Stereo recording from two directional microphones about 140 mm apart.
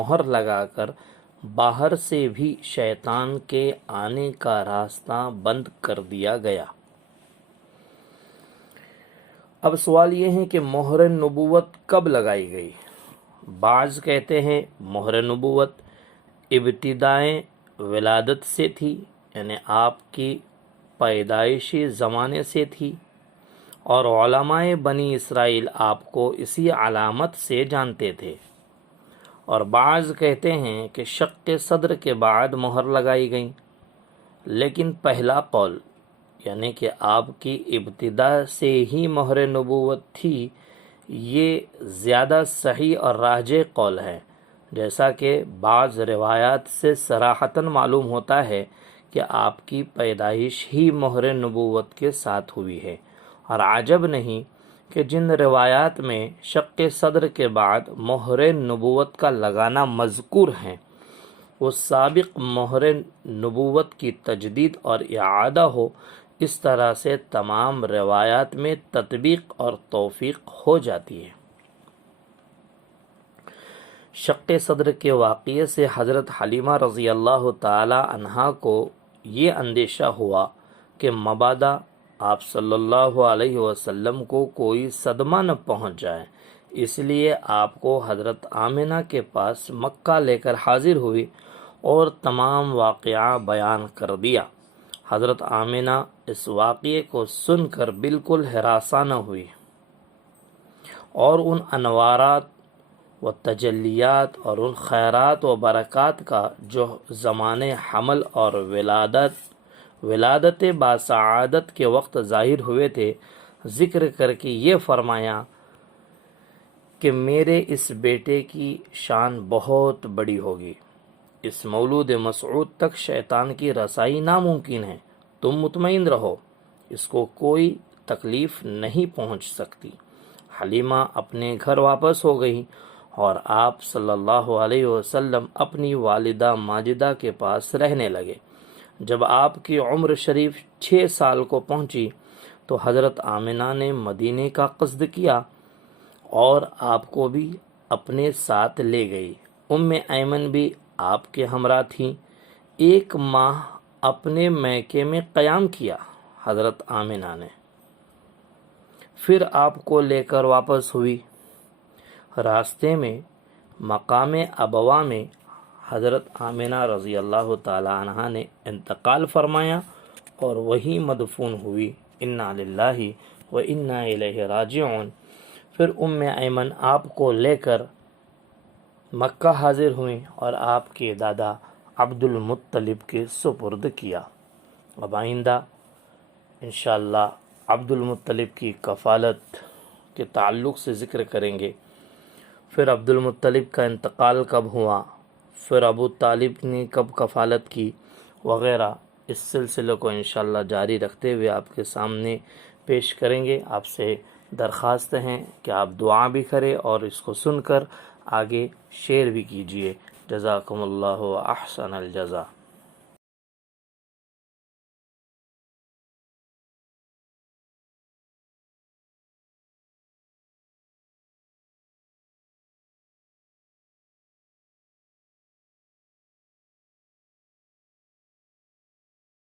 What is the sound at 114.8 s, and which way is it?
Speech, 35° right (ahead or behind).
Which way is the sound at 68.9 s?
35° right (ahead or behind).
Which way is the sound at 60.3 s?
30° right (ahead or behind).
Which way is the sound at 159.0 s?
35° right (ahead or behind).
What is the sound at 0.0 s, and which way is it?
Speech, 35° right (ahead or behind).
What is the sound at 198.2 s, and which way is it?
Speech, 20° right (ahead or behind).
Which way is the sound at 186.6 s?
25° right (ahead or behind).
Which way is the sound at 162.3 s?
40° right (ahead or behind).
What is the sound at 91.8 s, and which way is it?
Speech, 35° right (ahead or behind).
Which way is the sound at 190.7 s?
30° right (ahead or behind).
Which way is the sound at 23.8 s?
40° right (ahead or behind).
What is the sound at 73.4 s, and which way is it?
Speech, 35° right (ahead or behind).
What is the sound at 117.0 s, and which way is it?
Speech, 35° right (ahead or behind).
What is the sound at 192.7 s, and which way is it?
Speech, 30° right (ahead or behind).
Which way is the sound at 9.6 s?
30° right (ahead or behind).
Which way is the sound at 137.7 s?
35° right (ahead or behind).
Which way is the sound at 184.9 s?
35° right (ahead or behind).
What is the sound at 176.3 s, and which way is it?
Speech, 40° right (ahead or behind).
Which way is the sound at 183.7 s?
20° right (ahead or behind).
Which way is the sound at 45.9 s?
35° right (ahead or behind).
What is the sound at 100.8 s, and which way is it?
Speech, 35° right (ahead or behind).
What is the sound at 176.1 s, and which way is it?
Speech, 25° right (ahead or behind).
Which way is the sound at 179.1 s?
30° right (ahead or behind).